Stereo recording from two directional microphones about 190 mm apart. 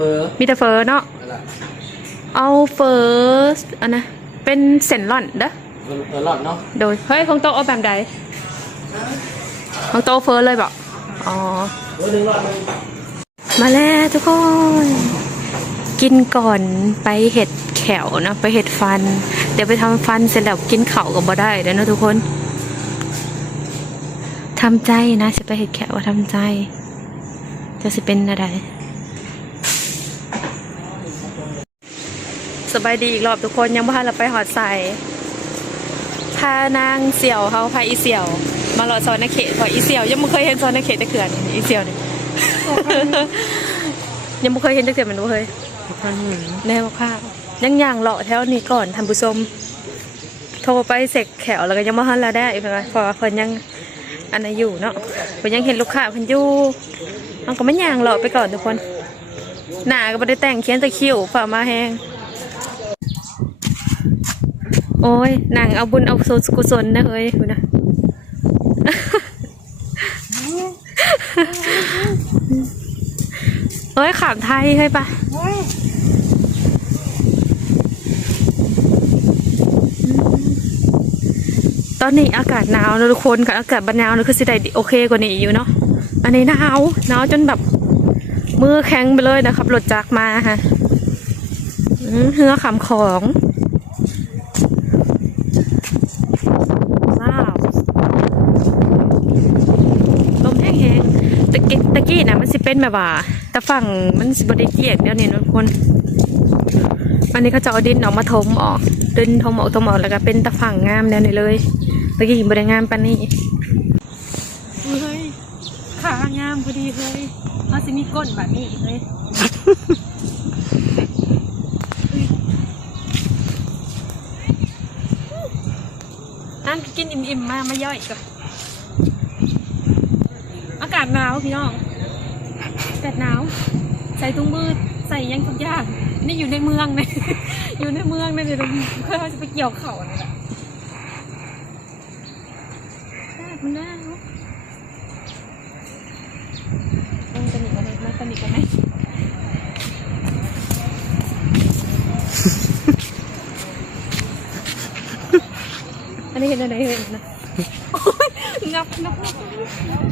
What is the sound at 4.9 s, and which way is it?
Speech, 15° left (ahead or behind).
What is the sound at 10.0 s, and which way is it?
A woman's voice, 25° left (ahead or behind).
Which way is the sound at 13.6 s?
5° left (ahead or behind).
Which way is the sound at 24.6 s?
5° left (ahead or behind).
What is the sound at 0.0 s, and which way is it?
Speech, 20° left (ahead or behind).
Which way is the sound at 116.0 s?
Centre (ahead or behind).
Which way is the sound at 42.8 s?
35° left (ahead or behind).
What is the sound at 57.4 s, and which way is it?
Speech, 5° left (ahead or behind).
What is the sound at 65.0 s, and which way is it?
Speech, 5° left (ahead or behind).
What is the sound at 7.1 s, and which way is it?
A woman's voice, 30° left (ahead or behind).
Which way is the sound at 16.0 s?
5° left (ahead or behind).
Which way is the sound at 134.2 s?
5° left (ahead or behind).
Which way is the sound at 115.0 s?
Centre (ahead or behind).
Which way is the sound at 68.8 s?
5° left (ahead or behind).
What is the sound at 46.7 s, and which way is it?
Speech, 25° left (ahead or behind).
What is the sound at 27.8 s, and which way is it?
A woman's voice, 5° left (ahead or behind).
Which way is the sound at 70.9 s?
5° left (ahead or behind).